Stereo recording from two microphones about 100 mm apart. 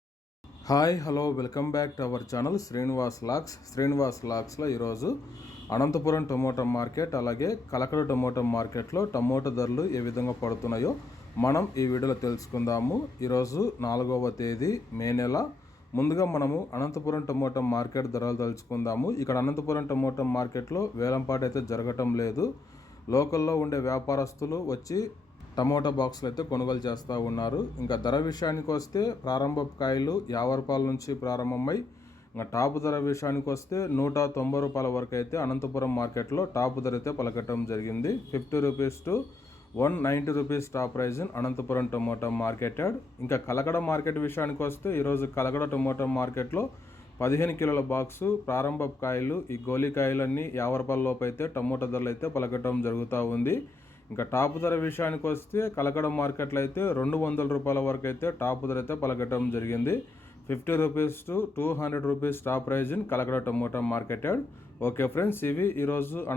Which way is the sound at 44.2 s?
20° left (ahead or behind).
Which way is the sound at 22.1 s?
35° left (ahead or behind).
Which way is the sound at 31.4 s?
25° left (ahead or behind).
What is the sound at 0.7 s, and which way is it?
Speech, 40° left (ahead or behind).